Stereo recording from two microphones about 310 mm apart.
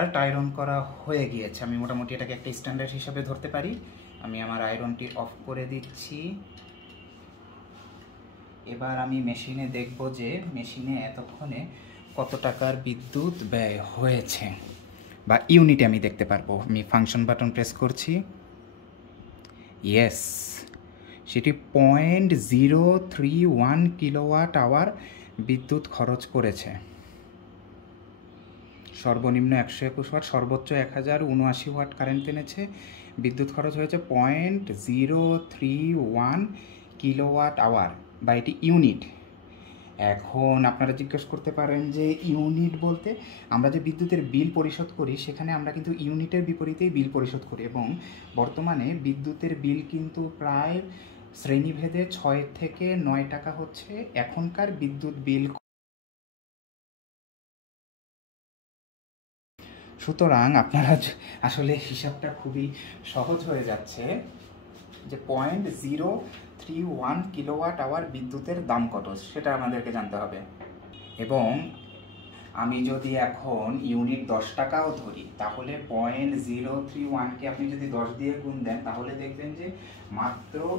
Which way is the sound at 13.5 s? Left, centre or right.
Left.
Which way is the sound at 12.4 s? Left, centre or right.
Centre.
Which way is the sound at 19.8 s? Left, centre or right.
Left.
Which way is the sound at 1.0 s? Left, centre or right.
Centre.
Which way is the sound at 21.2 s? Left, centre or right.
Left.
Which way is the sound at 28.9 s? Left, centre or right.
Left.